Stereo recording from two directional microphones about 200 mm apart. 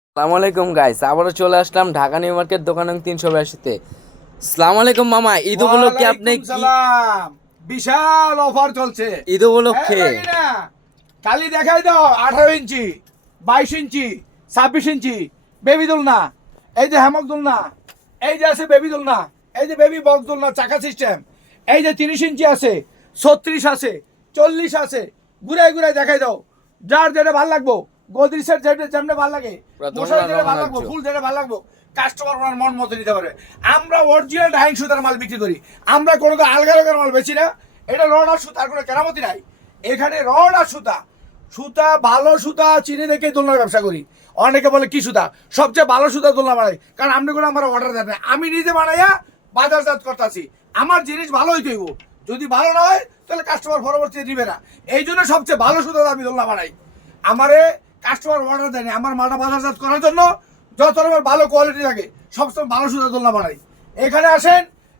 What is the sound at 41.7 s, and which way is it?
Speech, 15° right (ahead or behind).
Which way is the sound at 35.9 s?
25° right (ahead or behind).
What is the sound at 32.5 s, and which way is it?
A man's voice, 15° right (ahead or behind).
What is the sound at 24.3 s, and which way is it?
Speech, 20° right (ahead or behind).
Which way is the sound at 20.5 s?
35° right (ahead or behind).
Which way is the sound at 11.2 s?
25° right (ahead or behind).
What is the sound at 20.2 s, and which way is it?
Speech, 20° right (ahead or behind).